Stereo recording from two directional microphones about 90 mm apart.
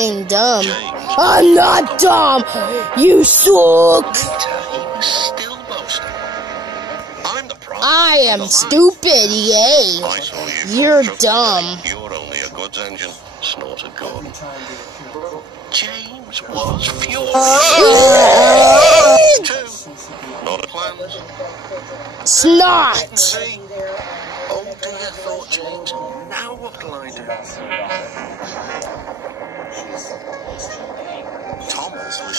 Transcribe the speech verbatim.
dumb. I'm not dumb. You suck. Still boasting. I'm the problem. I am stupid. Yay. I saw you. You're dumb. You're only a goods engine. Snorted Gordon. James was furious. Two. Not a plans. Snot. Oh dear, thought James. Now what will I do? Thomas was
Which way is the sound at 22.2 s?
40° right (ahead or behind).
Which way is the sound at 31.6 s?
40° right (ahead or behind).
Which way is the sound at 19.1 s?
60° right (ahead or behind).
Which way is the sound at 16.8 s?
55° right (ahead or behind).